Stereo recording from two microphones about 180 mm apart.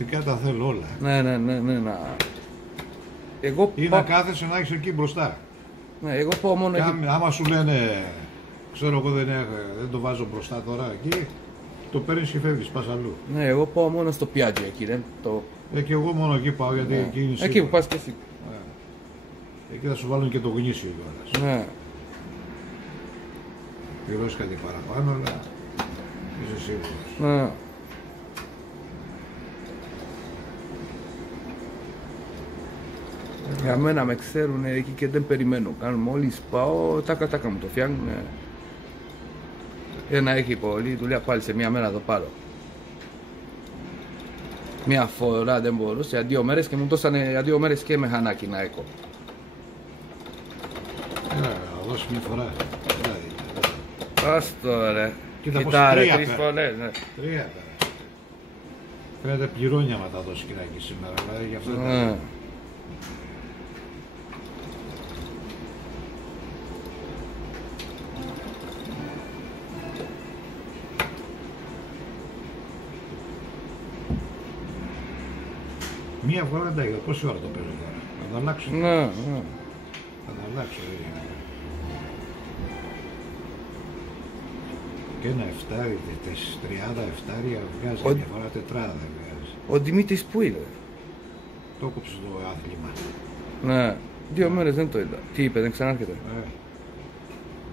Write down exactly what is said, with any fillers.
Τα θέλω όλα. Ναι, ναι, ναι, ναι, ναι. Εγώ ή πα... να κάθεσαι να έχεις εκεί μπροστά. Ναι, εγώ πάω μόνο εκεί. Άμα σου λένε, ξέρω εγώ δεν, δεν το βάζω μπροστά τώρα εκεί, το παίρνεις και φεύγεις, πας αλλού. Ναι, εγώ πάω μόνο στο Piaggio εκεί, δεν το... Ε, και εγώ μόνο εκεί πάω, γιατί ναι. Εκεί είναι εκεί που πας και εσύ. Ναι. Εκεί θα σου βάλουν και το γνήσιο κιόλας. Ναι. Πληρώσεις κάτι παραπάνω, αλλά είσαι σίγουρος. Ναι. Για μένα με ξέρουν εκεί και δεν περιμένω καν. Μόλις πάω, τάκα τάκα μου το φτιάχνουν. Ένα έχει πολύ δουλειά πάλι σε μια μέρα το πάρω. Μια φορά δεν μπορούσα, δύο μέρες και μου δώσανε δύο μέρες και μεχανάκι να έχω. Έλα, να δώσει μια φορά. Ας το ρε. Κοίτα ρε, τρεις φορές. Τρία πέρα. Φαίνεται πληρώνια μα τα δώσει κυράκι σήμερα, δηλαδή γι' αυτό ήταν. Μία φορά δεν τα είδα, πόση ώρα το παίζω τώρα, θα τα αλλάξω. Ναι, ναι. Θα τα αλλάξω, δηλαδή. Και ένα εφτάρι, τριάντα εφτάρια βγάζει, ο... μια φορά τετράδα βγάζει. Ο Δημήτρης που είναι? Το έκοψε το άθλημα. Ναι, δύο μέρες δεν το είδα. Τι είπε, δεν ξανάρχεται? Ναι.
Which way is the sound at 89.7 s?
10° right (ahead or behind).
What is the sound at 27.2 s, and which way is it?
Speech, 10° left (ahead or behind).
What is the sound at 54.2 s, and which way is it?
Speech, 10° right (ahead or behind).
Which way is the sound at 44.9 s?
25° right (ahead or behind).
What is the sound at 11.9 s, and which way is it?
Speech, 30° right (ahead or behind).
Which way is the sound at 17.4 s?
15° right (ahead or behind).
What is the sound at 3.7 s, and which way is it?
A man's voice, 45° right (ahead or behind).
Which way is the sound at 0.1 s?
40° right (ahead or behind).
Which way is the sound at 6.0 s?
15° right (ahead or behind).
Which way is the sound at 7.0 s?
40° right (ahead or behind).